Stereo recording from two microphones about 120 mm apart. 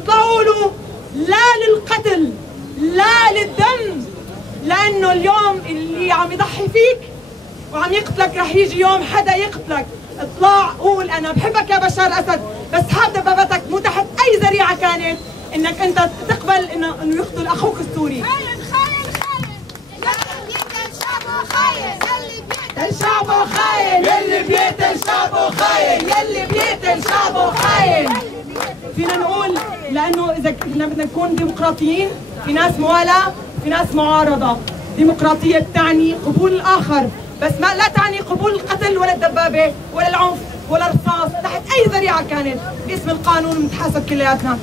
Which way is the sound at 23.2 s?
30° left (ahead or behind).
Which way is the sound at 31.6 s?
Centre (ahead or behind).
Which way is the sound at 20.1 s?
35° left (ahead or behind).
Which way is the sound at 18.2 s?
30° left (ahead or behind).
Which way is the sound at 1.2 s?
Centre (ahead or behind).